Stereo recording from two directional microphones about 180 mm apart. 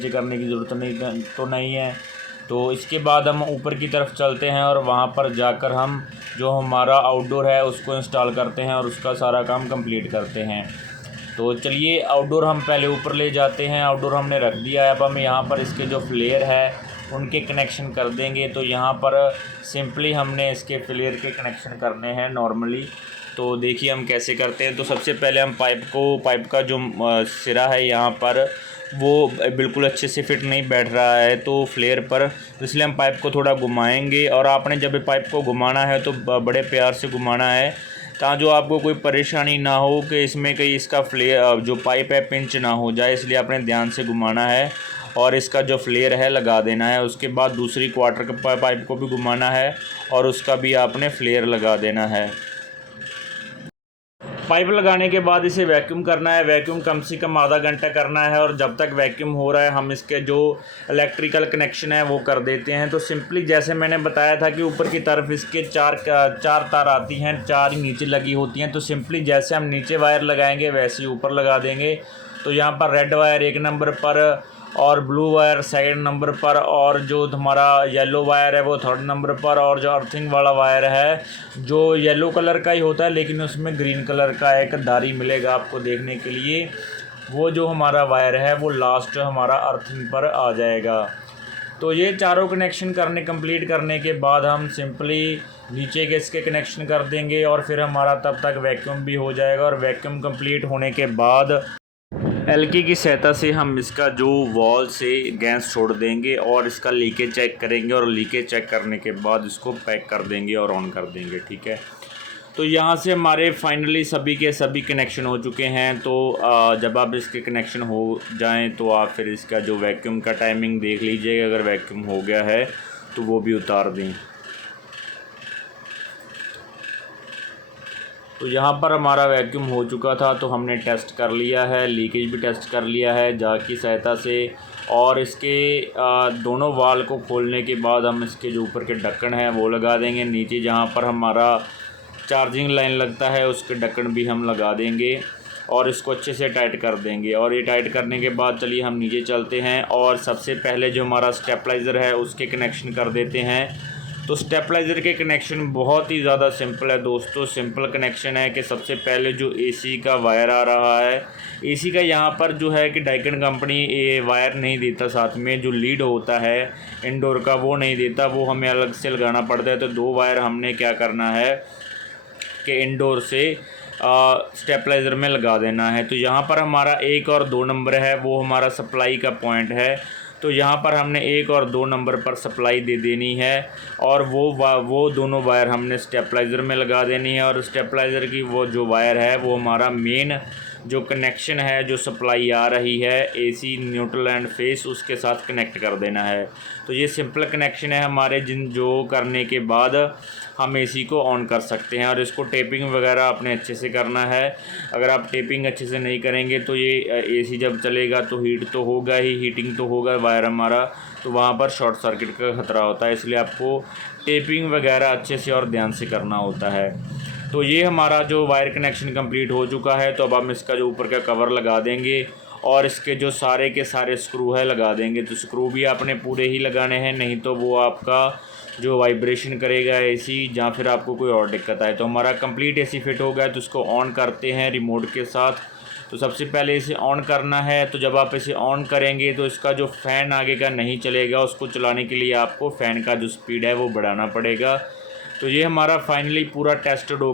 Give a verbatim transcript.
करने की ज़रूरत नहीं तो नहीं है। तो इसके बाद हम ऊपर की तरफ चलते हैं और वहाँ पर जाकर हम जो हमारा आउटडोर है उसको इंस्टॉल करते हैं और उसका सारा काम कंप्लीट करते हैं। तो चलिए आउटडोर हम पहले ऊपर ले जाते हैं। आउटडोर हमने रख दिया है। अब हम यहाँ पर इसके जो फ्लेयर है उनके कनेक्शन कर देंगे। तो यहाँ पर सिंपली हमने इसके फ्लेयर के कनेक्शन करने हैं नॉर्मली। तो देखिए हम कैसे करते हैं। तो सबसे पहले हम पाइप को पाइप का जो सिरा है यहाँ पर वो बिल्कुल अच्छे से फिट नहीं बैठ रहा है तो फ्लेयर पर, इसलिए हम पाइप को थोड़ा घुमाएंगे। और आपने जब पाइप को घुमाना है तो बड़े प्यार से घुमाना है ताकि जो आपको कोई परेशानी ना हो कि इसमें कहीं इसका फ्लेयर जो पाइप है पिंच ना हो जाए, इसलिए आपने ध्यान से घुमाना है और इसका जो फ्लेयर है लगा देना है। उसके बाद दूसरी क्वार्टर का पाइप को भी घुमाना है और उसका भी आपने फ्लेयर लगा देना है। पाइप लगाने के बाद इसे वैक्यूम करना है। वैक्यूम कम से कम आधा घंटा करना है और जब तक वैक्यूम हो रहा है हम इसके जो इलेक्ट्रिकल कनेक्शन है वो कर देते हैं। तो सिंपली जैसे मैंने बताया था कि ऊपर की तरफ इसके चार चार तार आती हैं, चार ही नीचे लगी होती हैं। तो सिंपली जैसे हम नीचे वायर लगाएंगे वैसे ही ऊपर लगा देंगे। तो यहाँ पर रेड वायर एक नंबर पर और ब्लू वायर सेकंड नंबर पर और जो हमारा येलो वायर है वो थर्ड नंबर पर और जो अर्थिंग वाला वायर है जो येलो कलर का ही होता है लेकिन उसमें ग्रीन कलर का एक धारी मिलेगा आपको देखने के लिए, वो जो हमारा वायर है वो लास्ट हमारा अर्थिंग पर आ जाएगा। तो ये चारों कनेक्शन करने कंप्लीट करने के बाद हम सिंपली नीचे के इसके कनेक्शन कर देंगे और फिर हमारा तब तक वैक्यूम भी हो जाएगा। और वैक्यूम कंप्लीट होने के बाद एलकी की सहायता से हम इसका जो वॉल से गैस छोड़ देंगे और इसका लीकेज चेक करेंगे और लीकेज चेक करने के बाद इसको पैक कर देंगे और ऑन कर देंगे। ठीक है, तो यहाँ से हमारे फाइनली सभी के सभी कनेक्शन हो चुके हैं। तो जब आप इसके कनेक्शन हो जाएं तो आप फिर इसका जो वैक्यूम का टाइमिंग देख लीजिएगा, अगर वैक्यूम हो गया है तो वो भी उतार दें। तो यहाँ पर हमारा वैक्यूम हो चुका था तो हमने टेस्ट कर लिया है, लीकेज भी टेस्ट कर लिया है जार की सहायता से। और इसके दोनों वाल को खोलने के बाद हम इसके जो ऊपर के ढक्कन है वो लगा देंगे। नीचे जहाँ पर हमारा चार्जिंग लाइन लगता है उसके ढक्कन भी हम लगा देंगे और इसको अच्छे से टाइट कर देंगे। और ये टाइट करने के बाद चलिए हम नीचे चलते हैं और सबसे पहले जो हमारा स्टेबलाइज़र है उसके कनेक्शन कर देते हैं। तो स्टेबलाइज़र के कनेक्शन बहुत ही ज़्यादा सिंपल है दोस्तों। सिंपल कनेक्शन है कि सबसे पहले जो एसी का वायर आ रहा है, एसी का यहाँ पर जो है कि डाइकिन कंपनी ये वायर नहीं देता, साथ में जो लीड होता है इंडोर का वो नहीं देता, वो हमें अलग से लगाना पड़ता है। तो दो वायर हमने क्या करना है कि इंडोर से स्टेबलाइज़र में लगा देना है। तो यहाँ पर हमारा एक और दो नंबर है वो हमारा सप्लाई का पॉइंट है। तो यहाँ पर हमने एक और दो नंबर पर सप्लाई दे देनी है और वो वो दोनों वायर हमने स्टेबलाइज़र में लगा देनी है। और स्टेबलाइज़र की वो जो वायर है वो हमारा मेन जो कनेक्शन है, जो सप्लाई आ रही है एसी न्यूट्रल एंड फेस, उसके साथ कनेक्ट कर देना है। तो ये सिंपल कनेक्शन है हमारे, जिन जो करने के बाद हम एसी को ऑन कर सकते हैं। और इसको टेपिंग वगैरह अपने अच्छे से करना है। अगर आप टेपिंग अच्छे से नहीं करेंगे तो ये एसी जब चलेगा तो हीट तो होगा ही, हीटिंग तो होगा वायर हमारा, तो वहाँ पर शॉर्ट सर्किट का ख़तरा होता है। इसलिए आपको टेपिंग वगैरह अच्छे से और ध्यान से करना होता है। तो ये हमारा जो वायर कनेक्शन कंप्लीट हो चुका है। तो अब हम इसका जो ऊपर का कवर लगा देंगे और इसके जो सारे के सारे स्क्रू है लगा देंगे। तो स्क्रू भी आपने पूरे ही लगाने हैं, नहीं तो वो आपका जो वाइब्रेशन करेगा एसी या फिर आपको कोई और दिक्कत आए। तो हमारा कंप्लीट एसी फिट हो गया तो इसको ऑन करते हैं रिमोट के साथ। तो सबसे पहले इसे ऑन करना है। तो जब आप इसे ऑन करेंगे तो इसका जो फ़ैन आगे का नहीं चलेगा, उसको चलाने के लिए आपको फ़ैन का जो स्पीड है वो बढ़ाना पड़ेगा। तो ये हमारा फाइनली पूरा टेस्टेड हो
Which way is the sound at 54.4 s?
40° left (ahead or behind).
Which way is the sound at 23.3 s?
25° left (ahead or behind).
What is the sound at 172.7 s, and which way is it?
Speech, 45° left (ahead or behind).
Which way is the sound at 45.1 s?
20° left (ahead or behind).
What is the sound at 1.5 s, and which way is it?
Speech, 30° left (ahead or behind).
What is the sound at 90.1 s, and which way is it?
Speech, 30° left (ahead or behind).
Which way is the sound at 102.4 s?
65° left (ahead or behind).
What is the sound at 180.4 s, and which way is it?
Speech, 45° left (ahead or behind).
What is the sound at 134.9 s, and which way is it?
Speech, 30° left (ahead or behind).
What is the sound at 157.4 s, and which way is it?
Speech, 45° left (ahead or behind).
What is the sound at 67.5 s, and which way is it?
Speech, 35° left (ahead or behind).